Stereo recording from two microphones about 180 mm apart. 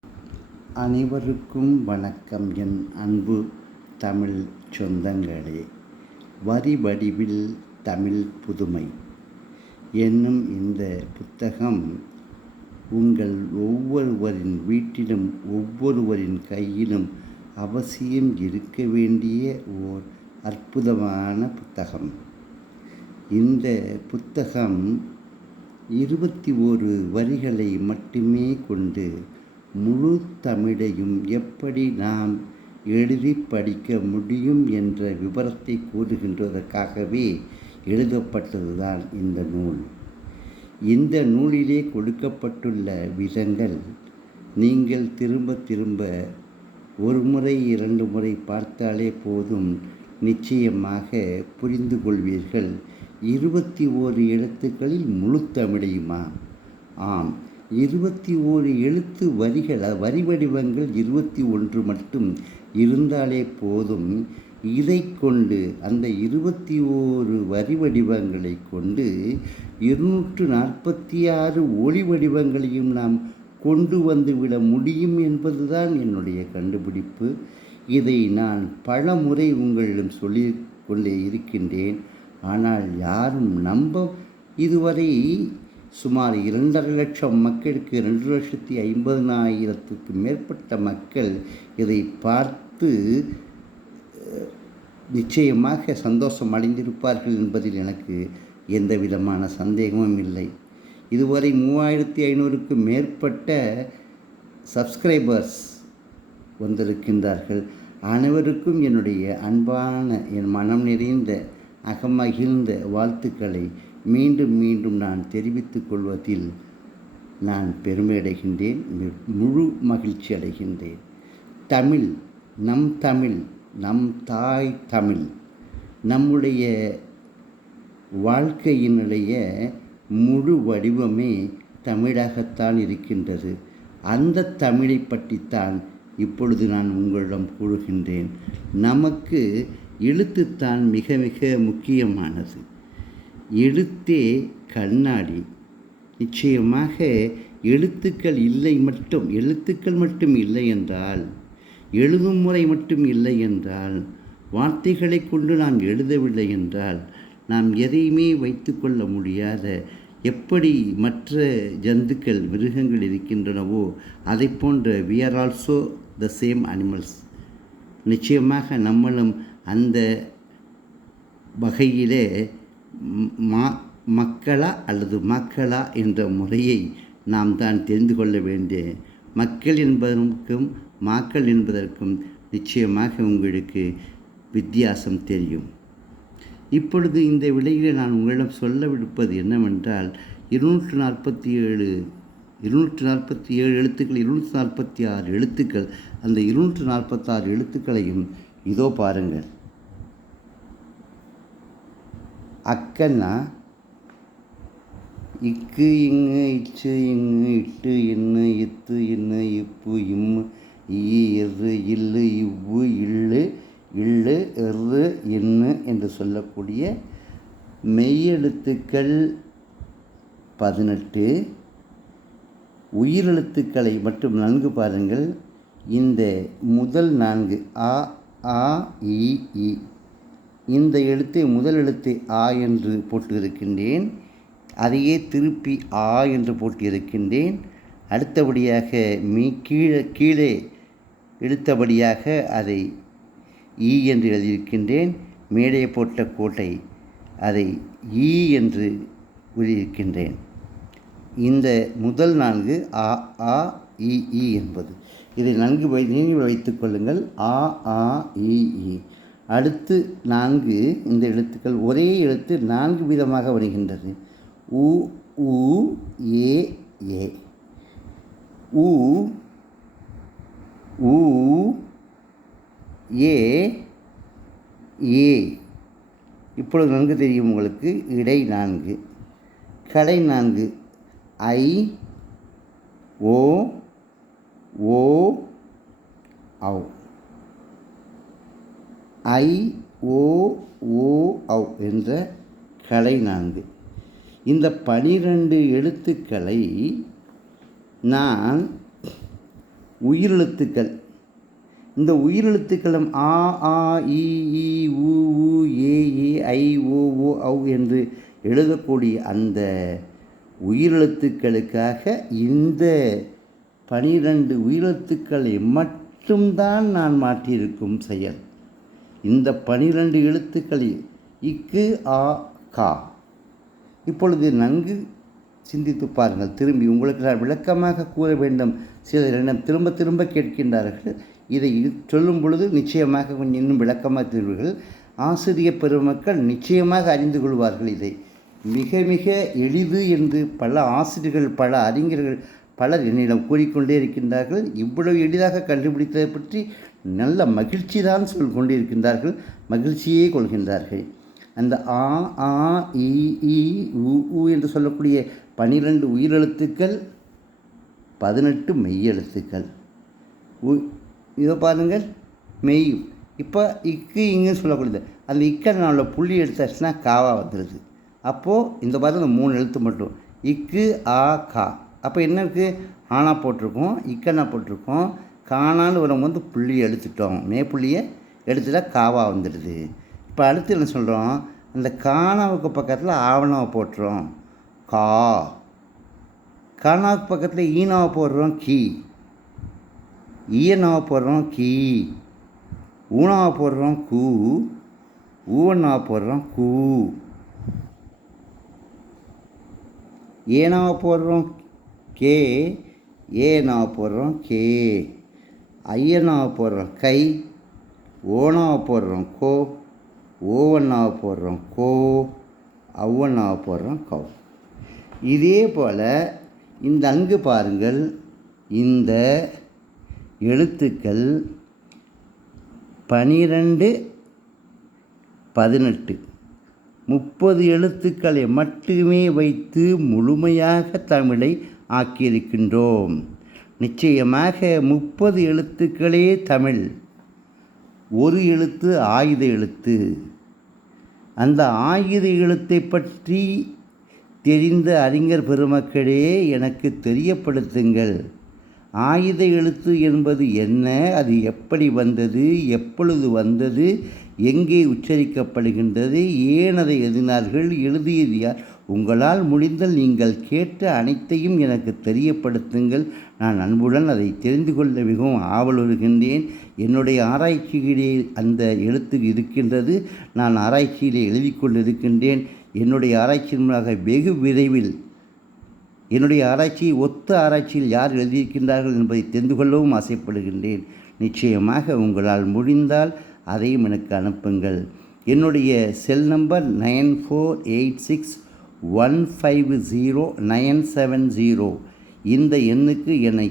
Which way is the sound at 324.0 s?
20° right (ahead or behind).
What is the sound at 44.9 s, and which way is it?
A man's voice, 25° right (ahead or behind).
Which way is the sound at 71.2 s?
25° right (ahead or behind).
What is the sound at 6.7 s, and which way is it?
Speech, 20° right (ahead or behind).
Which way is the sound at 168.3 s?
30° right (ahead or behind).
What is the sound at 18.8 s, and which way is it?
Speech, 20° right (ahead or behind).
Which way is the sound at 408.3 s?
20° right (ahead or behind).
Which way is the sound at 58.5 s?
25° right (ahead or behind).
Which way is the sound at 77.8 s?
25° right (ahead or behind).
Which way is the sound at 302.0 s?
15° right (ahead or behind).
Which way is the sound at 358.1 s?
15° right (ahead or behind).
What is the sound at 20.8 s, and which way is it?
Speech, 20° right (ahead or behind).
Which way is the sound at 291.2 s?
20° right (ahead or behind).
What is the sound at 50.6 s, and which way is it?
Speech, 25° right (ahead or behind).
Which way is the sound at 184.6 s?
25° right (ahead or behind).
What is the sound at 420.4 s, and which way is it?
A man's voice, 15° right (ahead or behind).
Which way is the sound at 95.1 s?
25° right (ahead or behind).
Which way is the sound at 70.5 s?
25° right (ahead or behind).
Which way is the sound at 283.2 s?
20° right (ahead or behind).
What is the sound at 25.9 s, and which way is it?
A man's voice, 25° right (ahead or behind).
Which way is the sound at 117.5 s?
25° right (ahead or behind).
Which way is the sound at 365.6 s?
15° right (ahead or behind).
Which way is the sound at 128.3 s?
25° right (ahead or behind).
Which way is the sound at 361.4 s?
15° right (ahead or behind).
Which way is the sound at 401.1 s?
15° right (ahead or behind).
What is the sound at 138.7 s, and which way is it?
A man's voice, 25° right (ahead or behind).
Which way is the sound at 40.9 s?
25° right (ahead or behind).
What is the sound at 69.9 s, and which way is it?
Speech, 25° right (ahead or behind).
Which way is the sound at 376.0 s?
15° right (ahead or behind).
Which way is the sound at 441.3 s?
15° right (ahead or behind).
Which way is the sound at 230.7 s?
15° right (ahead or behind).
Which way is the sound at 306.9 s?
35° right (ahead or behind).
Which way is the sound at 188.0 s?
25° right (ahead or behind).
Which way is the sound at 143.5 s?
25° right (ahead or behind).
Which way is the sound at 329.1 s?
20° right (ahead or behind).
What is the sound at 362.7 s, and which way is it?
A man's voice, 60° right (ahead or behind).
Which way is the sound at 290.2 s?
40° right (ahead or behind).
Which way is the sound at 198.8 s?
15° right (ahead or behind).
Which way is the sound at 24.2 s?
20° right (ahead or behind).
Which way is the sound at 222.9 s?
20° right (ahead or behind).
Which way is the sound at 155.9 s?
25° right (ahead or behind).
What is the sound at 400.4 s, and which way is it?
Speech, 20° right (ahead or behind).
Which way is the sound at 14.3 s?
20° right (ahead or behind).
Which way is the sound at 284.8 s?
20° right (ahead or behind).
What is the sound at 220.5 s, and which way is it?
Speech, 20° right (ahead or behind).